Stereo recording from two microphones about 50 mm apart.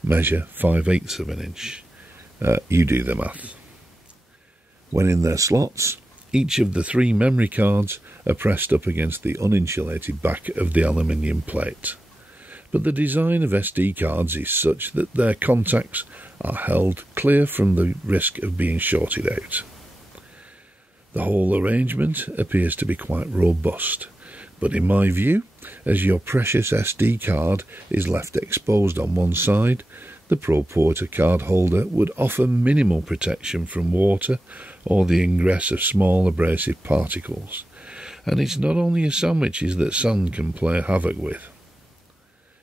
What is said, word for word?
measure five eighths of an inch. Uh, you do the math. When in their slots, each of the three memory cards are pressed up against the uninsulated back of the aluminium plate. But the design of S D cards is such that their contacts are held clear from the risk of being shorted out. The whole arrangement appears to be quite robust, but in my view, as your precious S D card is left exposed on one side, the ProPorter card holder would offer minimal protection from water or the ingress of small abrasive particles, and it's not only your sandwiches that sand can play havoc with.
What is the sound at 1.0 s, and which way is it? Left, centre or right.
Speech, centre.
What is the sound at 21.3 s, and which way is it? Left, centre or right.
Speech, right.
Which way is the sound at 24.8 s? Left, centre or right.
Right.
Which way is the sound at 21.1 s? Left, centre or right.
Right.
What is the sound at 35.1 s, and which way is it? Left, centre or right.
Speech, centre.